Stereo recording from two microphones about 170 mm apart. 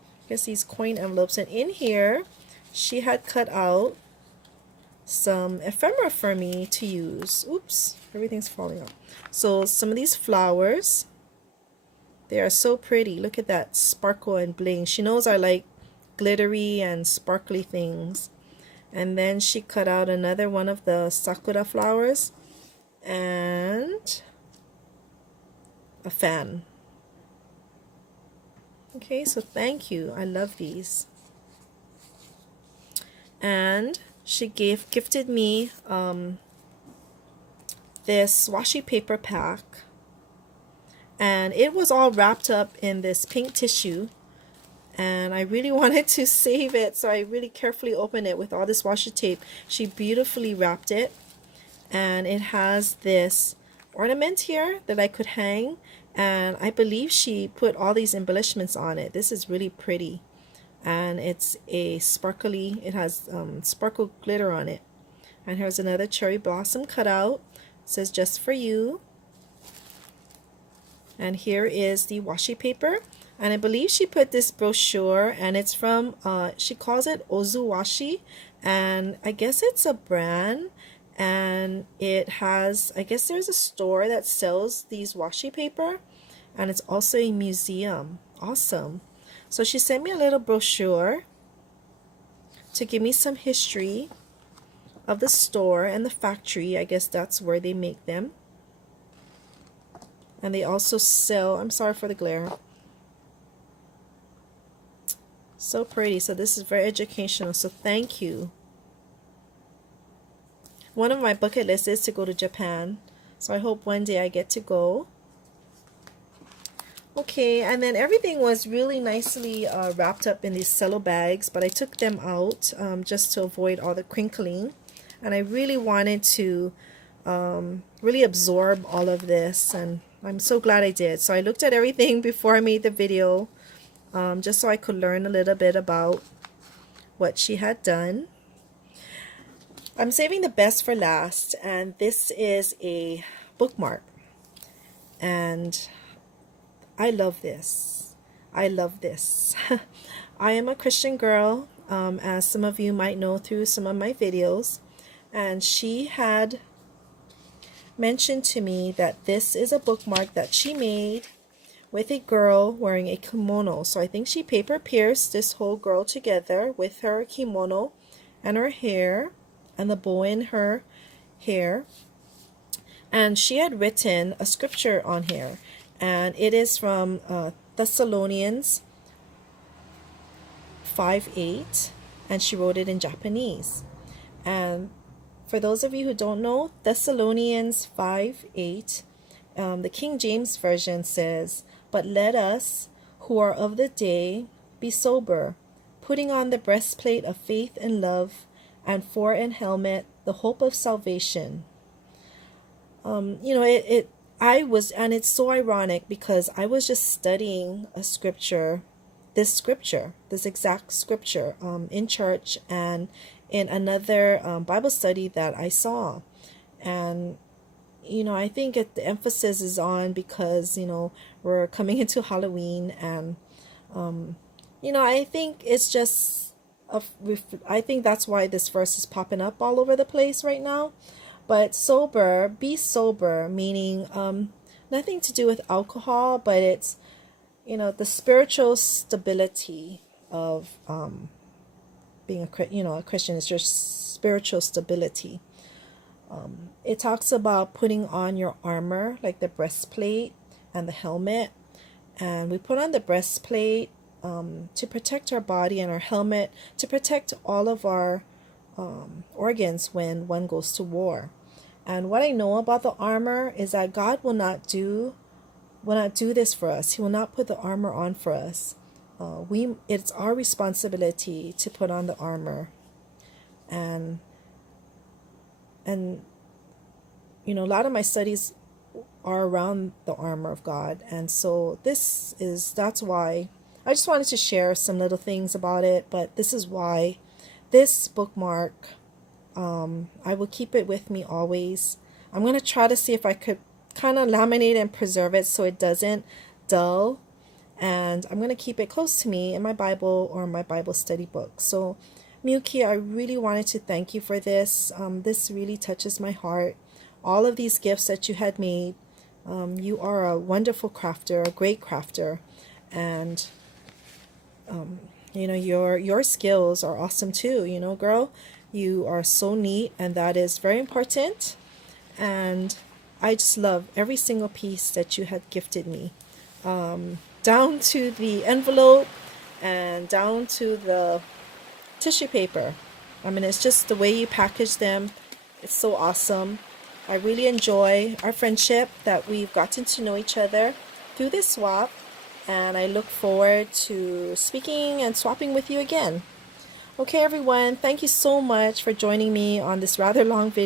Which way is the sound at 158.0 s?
40° right (ahead or behind).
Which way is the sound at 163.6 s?
40° right (ahead or behind).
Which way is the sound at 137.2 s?
55° right (ahead or behind).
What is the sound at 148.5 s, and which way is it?
A woman's voice, 45° right (ahead or behind).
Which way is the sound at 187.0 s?
35° right (ahead or behind).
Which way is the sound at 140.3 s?
40° right (ahead or behind).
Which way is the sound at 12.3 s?
45° right (ahead or behind).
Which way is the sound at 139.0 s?
50° right (ahead or behind).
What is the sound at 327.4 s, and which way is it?
Speech, 40° right (ahead or behind).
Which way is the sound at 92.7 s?
40° right (ahead or behind).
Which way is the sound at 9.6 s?
45° right (ahead or behind).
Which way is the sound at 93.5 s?
40° right (ahead or behind).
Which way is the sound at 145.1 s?
45° right (ahead or behind).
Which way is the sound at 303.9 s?
30° right (ahead or behind).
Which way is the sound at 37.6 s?
45° right (ahead or behind).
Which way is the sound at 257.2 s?
35° right (ahead or behind).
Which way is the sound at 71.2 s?
45° right (ahead or behind).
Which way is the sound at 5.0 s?
45° right (ahead or behind).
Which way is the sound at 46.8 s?
45° right (ahead or behind).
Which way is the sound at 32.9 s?
50° right (ahead or behind).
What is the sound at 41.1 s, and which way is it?
Speech, 45° right (ahead or behind).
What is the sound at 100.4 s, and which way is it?
A woman's voice, 35° right (ahead or behind).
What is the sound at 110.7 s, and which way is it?
A woman's voice, 45° right (ahead or behind).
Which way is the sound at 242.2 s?
30° right (ahead or behind).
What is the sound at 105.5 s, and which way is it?
A woman's voice, 30° right (ahead or behind).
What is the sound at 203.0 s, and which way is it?
A woman's voice, 30° right (ahead or behind).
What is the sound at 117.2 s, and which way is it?
Speech, 60° right (ahead or behind).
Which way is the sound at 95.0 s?
40° right (ahead or behind).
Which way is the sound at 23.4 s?
45° right (ahead or behind).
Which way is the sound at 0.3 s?
45° right (ahead or behind).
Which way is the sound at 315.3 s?
40° right (ahead or behind).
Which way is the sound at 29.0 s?
45° right (ahead or behind).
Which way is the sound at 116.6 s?
55° right (ahead or behind).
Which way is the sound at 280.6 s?
35° right (ahead or behind).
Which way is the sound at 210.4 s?
35° right (ahead or behind).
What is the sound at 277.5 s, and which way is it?
Speech, 30° right (ahead or behind).